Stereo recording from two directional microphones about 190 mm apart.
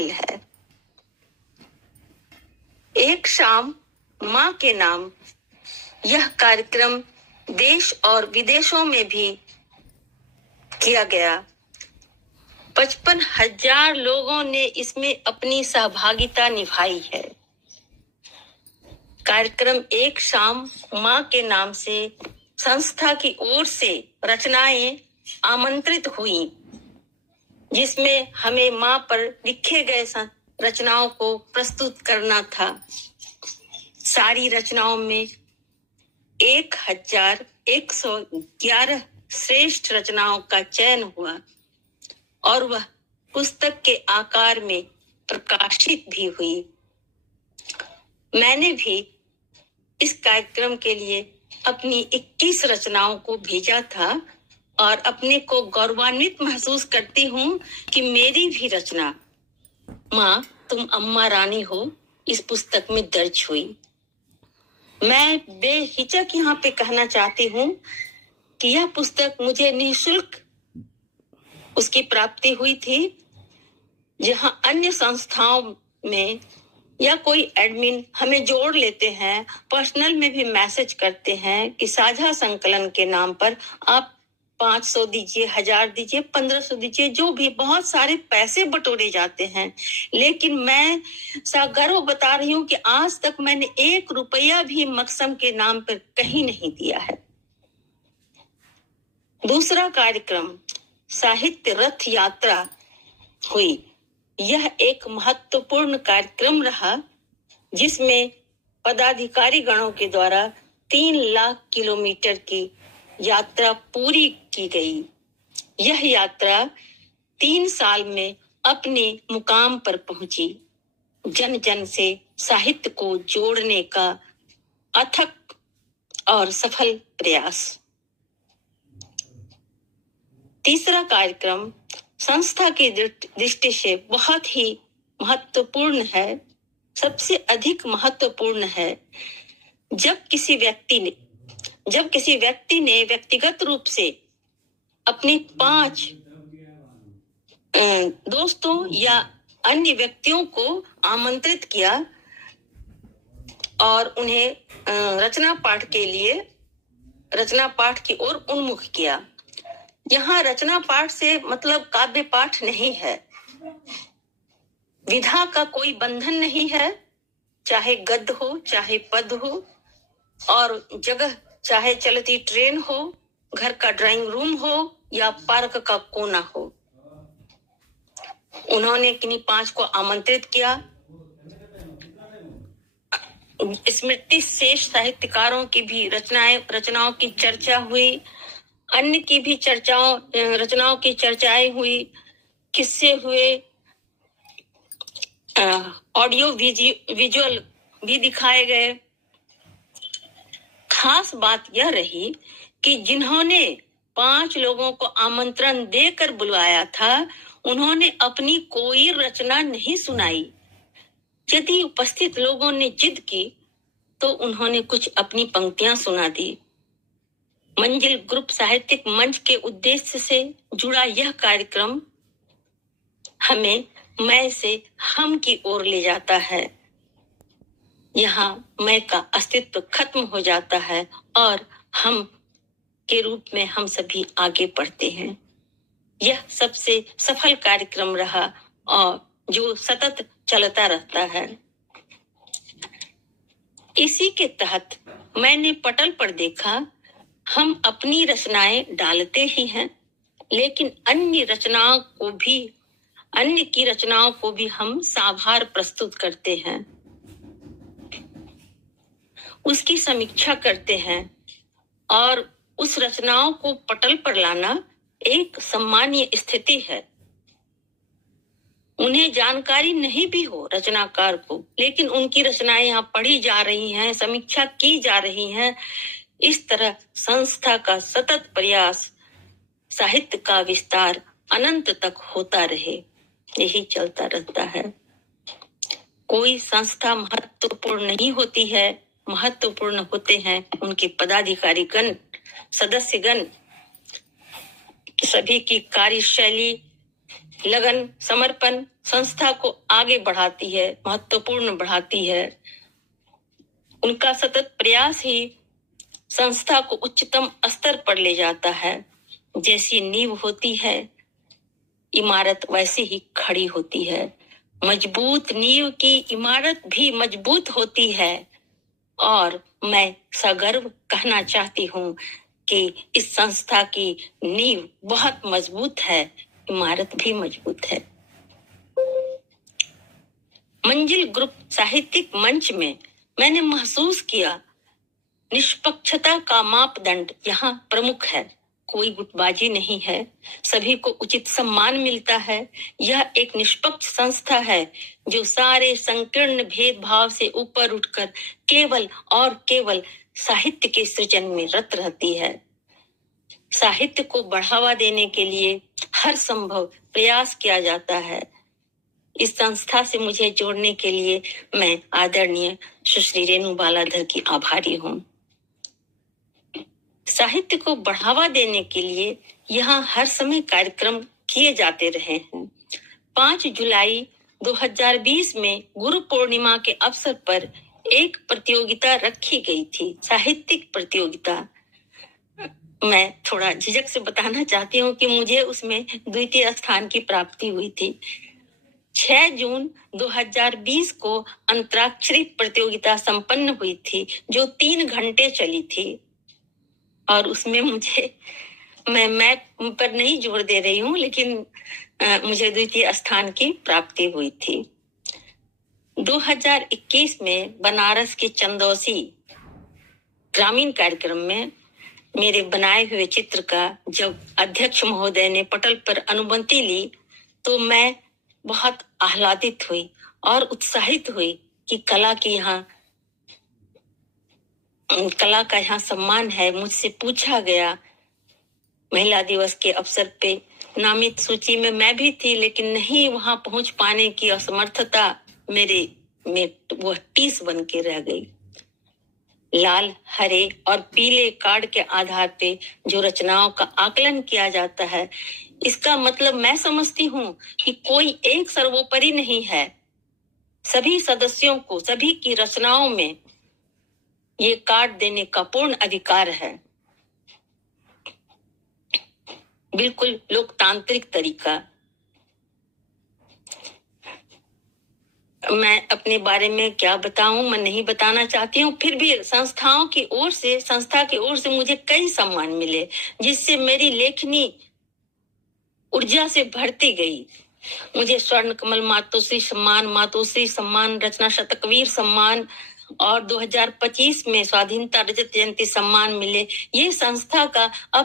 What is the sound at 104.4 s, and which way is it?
A woman's voice, 15° right (ahead or behind).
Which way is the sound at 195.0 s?
10° right (ahead or behind).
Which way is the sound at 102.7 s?
15° right (ahead or behind).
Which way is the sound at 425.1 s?
10° right (ahead or behind).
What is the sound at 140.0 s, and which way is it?
A woman's voice, 40° right (ahead or behind).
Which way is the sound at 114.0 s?
40° right (ahead or behind).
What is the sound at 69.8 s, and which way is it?
Speech, 15° right (ahead or behind).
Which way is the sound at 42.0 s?
15° right (ahead or behind).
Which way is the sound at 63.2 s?
40° right (ahead or behind).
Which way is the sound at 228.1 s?
10° right (ahead or behind).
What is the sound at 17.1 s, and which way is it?
Burping, 5° right (ahead or behind).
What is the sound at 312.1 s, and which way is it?
A woman's voice, 10° right (ahead or behind).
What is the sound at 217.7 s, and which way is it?
Speech, 10° right (ahead or behind).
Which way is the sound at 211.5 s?
10° right (ahead or behind).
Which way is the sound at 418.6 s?
10° right (ahead or behind).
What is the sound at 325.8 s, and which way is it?
Speech, 10° right (ahead or behind).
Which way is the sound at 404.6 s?
10° right (ahead or behind).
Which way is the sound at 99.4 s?
15° right (ahead or behind).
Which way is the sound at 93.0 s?
15° right (ahead or behind).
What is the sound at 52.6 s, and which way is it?
A woman's voice, 10° right (ahead or behind).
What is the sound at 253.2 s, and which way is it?
Speech, 10° right (ahead or behind).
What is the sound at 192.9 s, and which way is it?
A woman's voice, 10° right (ahead or behind).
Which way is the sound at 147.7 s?
40° right (ahead or behind).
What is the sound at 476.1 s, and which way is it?
Speech, 10° right (ahead or behind).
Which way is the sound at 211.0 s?
10° right (ahead or behind).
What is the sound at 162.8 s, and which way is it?
A woman's voice, 15° right (ahead or behind).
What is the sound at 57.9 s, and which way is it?
Speech, 45° right (ahead or behind).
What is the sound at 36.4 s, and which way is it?
A woman's voice, 15° right (ahead or behind).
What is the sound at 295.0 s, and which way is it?
Speech, 10° right (ahead or behind).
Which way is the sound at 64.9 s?
15° right (ahead or behind).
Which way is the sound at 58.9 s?
15° right (ahead or behind).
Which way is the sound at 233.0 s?
10° right (ahead or behind).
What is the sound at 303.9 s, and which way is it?
A woman's voice, 10° right (ahead or behind).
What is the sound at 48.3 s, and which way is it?
A woman's voice, 15° right (ahead or behind).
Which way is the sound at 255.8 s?
10° right (ahead or behind).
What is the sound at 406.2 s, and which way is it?
A woman's voice, 10° right (ahead or behind).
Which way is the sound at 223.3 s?
10° right (ahead or behind).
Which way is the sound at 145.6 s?
40° right (ahead or behind).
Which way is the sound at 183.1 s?
10° right (ahead or behind).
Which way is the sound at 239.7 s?
10° right (ahead or behind).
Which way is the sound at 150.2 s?
15° right (ahead or behind).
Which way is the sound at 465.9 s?
10° right (ahead or behind).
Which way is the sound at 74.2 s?
15° right (ahead or behind).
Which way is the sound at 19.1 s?
10° right (ahead or behind).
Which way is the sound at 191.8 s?
10° right (ahead or behind).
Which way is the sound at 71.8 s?
15° right (ahead or behind).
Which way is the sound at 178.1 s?
15° right (ahead or behind).